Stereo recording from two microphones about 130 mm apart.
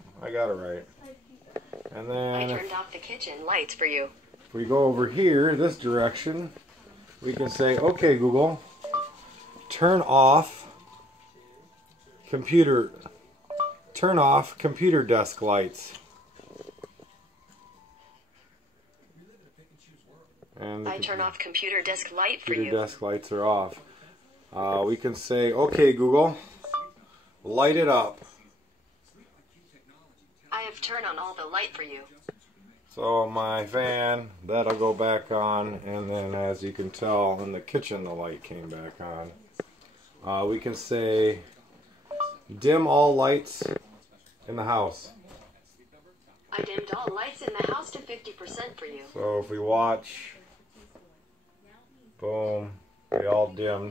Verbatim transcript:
I got it right. And then I turned off the kitchen lights for you. If we go over here, this direction, we can say, okay, Google, turn off computer, turn off computer desk lights. And I turn off computer desk light for you. Computer desk lights are off. Uh, we can say, okay, Google, light it up. I have turned on all the light for you. So my fan, that'll go back on, and then as you can tell in the kitchen the light came back on. Uh, we can say dim all lights in the house. I dimmed all lights in the house to fifty percent for you. So if we watch, boom, they all dimmed.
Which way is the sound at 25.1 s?
40° right (ahead or behind).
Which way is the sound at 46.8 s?
45° right (ahead or behind).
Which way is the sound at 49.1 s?
5° right (ahead or behind).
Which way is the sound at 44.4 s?
30° right (ahead or behind).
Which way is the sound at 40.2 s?
30° right (ahead or behind).